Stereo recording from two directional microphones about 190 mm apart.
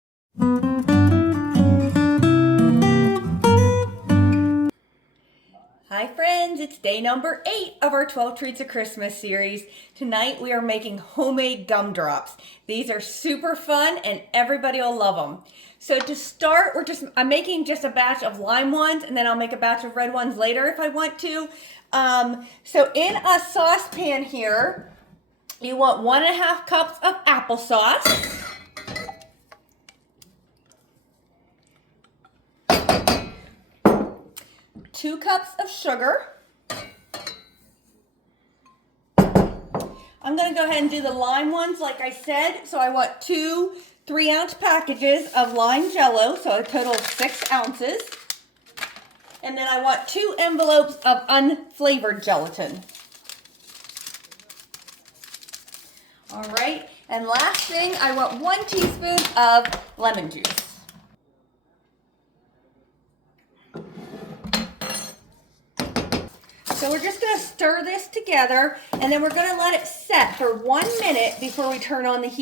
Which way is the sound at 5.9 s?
25° right (ahead or behind).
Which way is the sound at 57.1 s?
20° right (ahead or behind).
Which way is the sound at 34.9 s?
25° right (ahead or behind).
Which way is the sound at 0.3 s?
15° right (ahead or behind).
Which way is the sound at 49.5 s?
30° right (ahead or behind).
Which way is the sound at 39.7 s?
35° right (ahead or behind).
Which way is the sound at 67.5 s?
45° right (ahead or behind).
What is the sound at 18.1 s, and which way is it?
Speech, 30° right (ahead or behind).